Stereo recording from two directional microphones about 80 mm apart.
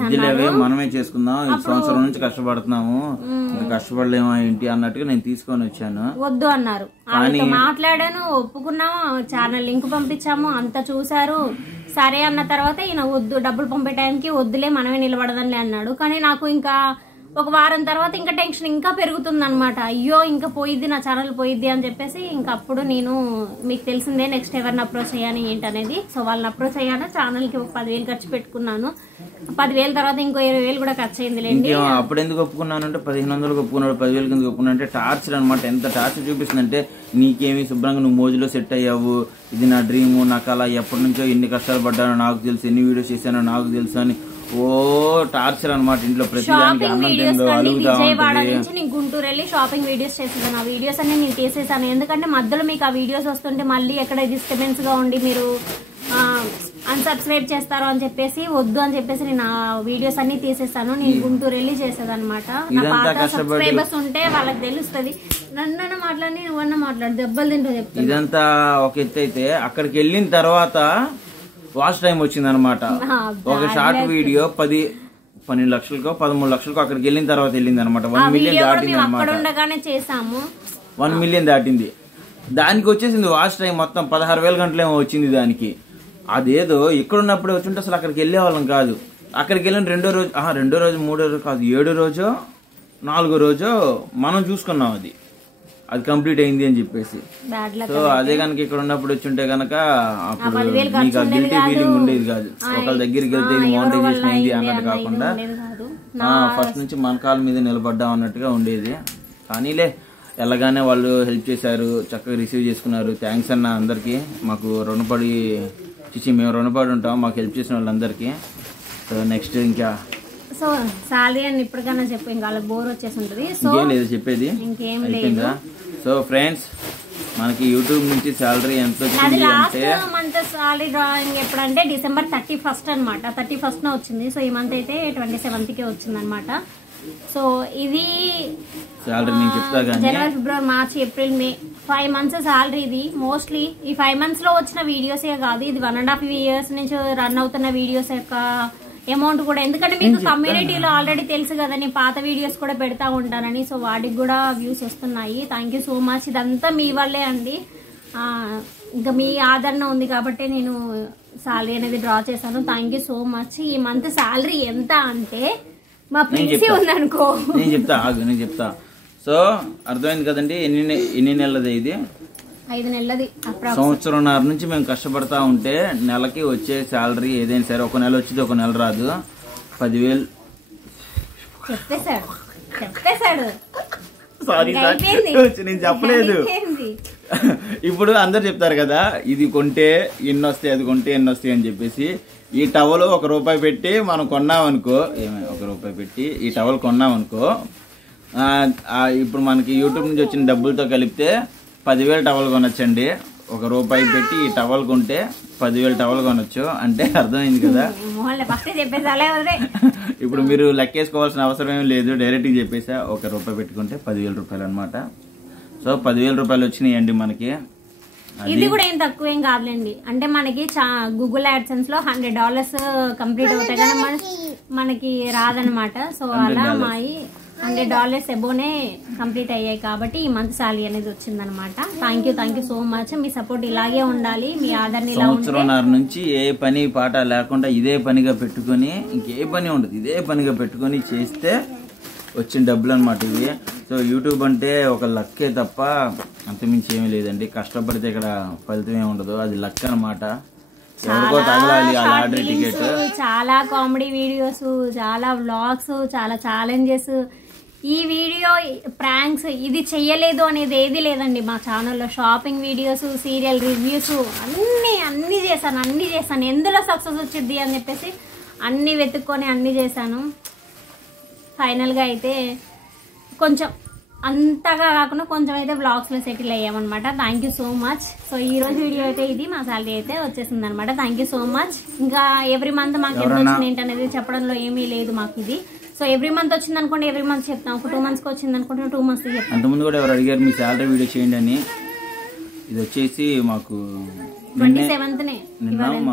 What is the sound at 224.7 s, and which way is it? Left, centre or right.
A woman's voice, right.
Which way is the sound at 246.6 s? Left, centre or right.
Centre.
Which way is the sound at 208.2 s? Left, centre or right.
Right.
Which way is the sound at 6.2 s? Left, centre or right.
Right.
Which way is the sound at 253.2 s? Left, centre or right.
Right.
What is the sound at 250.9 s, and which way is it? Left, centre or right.
A woman's voice, right.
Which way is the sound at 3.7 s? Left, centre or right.
Left.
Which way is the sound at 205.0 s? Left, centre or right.
Centre.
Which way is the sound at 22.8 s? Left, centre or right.
Right.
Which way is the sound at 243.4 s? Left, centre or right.
Left.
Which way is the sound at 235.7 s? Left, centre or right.
Centre.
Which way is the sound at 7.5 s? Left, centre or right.
Right.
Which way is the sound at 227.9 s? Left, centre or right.
Right.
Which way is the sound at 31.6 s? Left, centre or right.
Left.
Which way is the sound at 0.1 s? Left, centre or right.
Left.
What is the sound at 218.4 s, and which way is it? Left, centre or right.
A woman's voice, right.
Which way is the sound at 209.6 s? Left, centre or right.
Left.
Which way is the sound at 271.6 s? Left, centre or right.
Centre.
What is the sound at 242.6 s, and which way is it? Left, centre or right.
Speech, left.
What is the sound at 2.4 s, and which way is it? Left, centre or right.
Speech, left.